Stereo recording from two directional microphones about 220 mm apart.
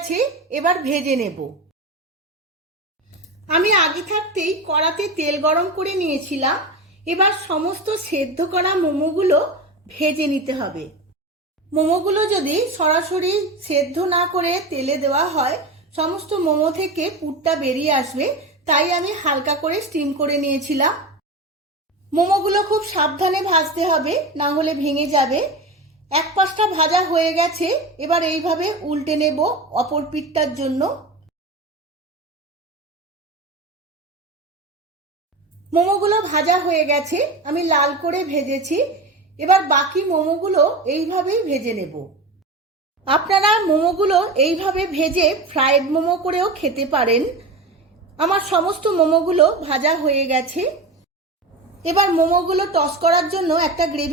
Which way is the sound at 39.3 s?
30° right (ahead or behind).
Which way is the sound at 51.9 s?
30° right (ahead or behind).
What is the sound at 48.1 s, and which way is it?
A woman's voice, 25° right (ahead or behind).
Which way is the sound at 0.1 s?
40° right (ahead or behind).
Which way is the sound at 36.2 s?
30° right (ahead or behind).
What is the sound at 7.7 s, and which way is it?
A woman's voice, 30° right (ahead or behind).